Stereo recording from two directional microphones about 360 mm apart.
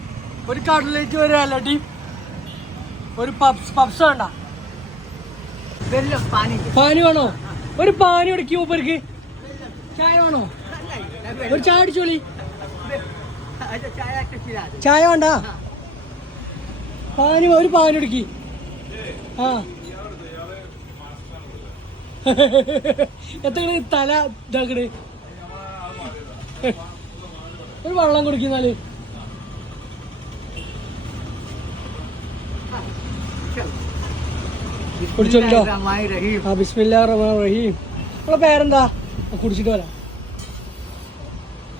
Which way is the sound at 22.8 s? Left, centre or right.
Centre.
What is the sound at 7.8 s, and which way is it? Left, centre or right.
Speech, centre.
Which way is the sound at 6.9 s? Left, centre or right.
Centre.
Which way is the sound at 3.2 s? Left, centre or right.
Centre.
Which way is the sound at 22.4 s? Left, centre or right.
Centre.